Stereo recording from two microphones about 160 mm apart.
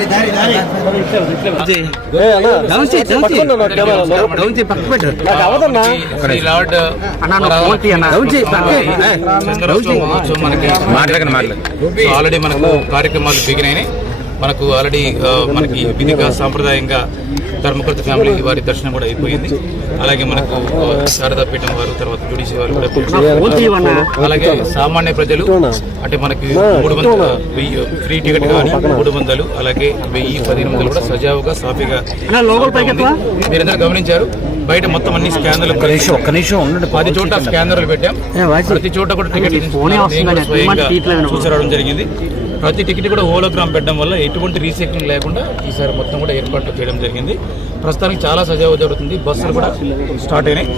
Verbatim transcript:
Already మనకు కార్యక్రమాలు బిగినాయి. మనకు ఆల్రెడీ మనకి విధిగా సాంప్రదాయంగా ధర్మకర్త ఫ్యామిలీ వారి దర్శనం కూడా అయిపోయింది. అలాగే మనకు శారదాపీఠం వారు, తర్వాత జుడిషి వారు కూడా, అలాగే సామాన్య ప్రజలు అంటే మనకి మూడు వందల వెయ్యి ఫ్రీ టికెట్ కానీ మూడు వందలు అలాగే వెయ్యి పదిహేను వందలు కూడా సజావుగా సాఫీగా మీరందరూ గమనించారు. బయట మొత్తం అన్ని స్కానర్లు ఒక్క నిమిషం పది చోట్ల స్కానర్లు పెట్టాం. ప్రతి చోట కూడా టికెట్ చూసరావడం జరిగింది. ప్రతి టికెట్ కూడా హోలోగ్రామ్ పెట్టడం వల్ల ఎటువంటి రీసైక్లింగ్ లేకుండా ఈసారి మొత్తం కూడా ఏర్పాట్లు చేయడం జరిగింది. ప్రస్తుతానికి చాలా సజావుగా జరుగుతుంది. బస్సులు కూడా స్టార్ట్ అయినాయి.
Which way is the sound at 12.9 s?
5° right (ahead or behind).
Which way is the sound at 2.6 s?
40° right (ahead or behind).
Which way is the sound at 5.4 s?
30° left (ahead or behind).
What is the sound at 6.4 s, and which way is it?
Speech, 5° right (ahead or behind).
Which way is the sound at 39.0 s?
10° right (ahead or behind).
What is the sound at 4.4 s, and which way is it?
Speech, 35° right (ahead or behind).